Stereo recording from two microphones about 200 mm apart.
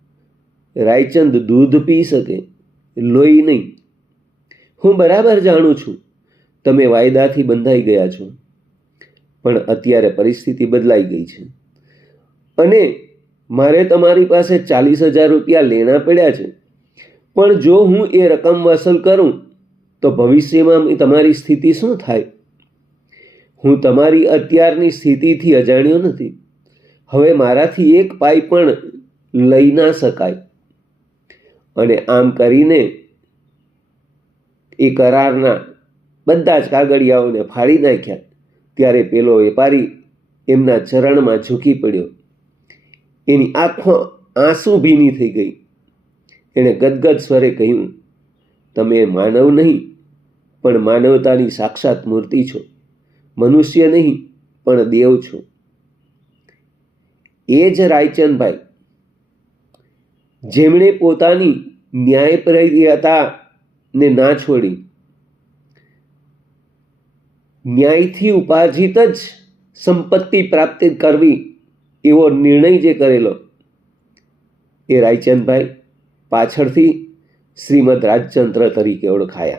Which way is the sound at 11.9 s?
15° right (ahead or behind).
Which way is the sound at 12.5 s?
15° right (ahead or behind).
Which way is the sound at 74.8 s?
15° right (ahead or behind).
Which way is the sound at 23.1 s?
15° right (ahead or behind).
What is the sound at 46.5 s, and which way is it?
Speech, 15° right (ahead or behind).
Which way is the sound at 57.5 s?
15° right (ahead or behind).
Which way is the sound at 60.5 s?
15° right (ahead or behind).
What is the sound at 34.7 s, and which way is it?
Speech, 15° right (ahead or behind).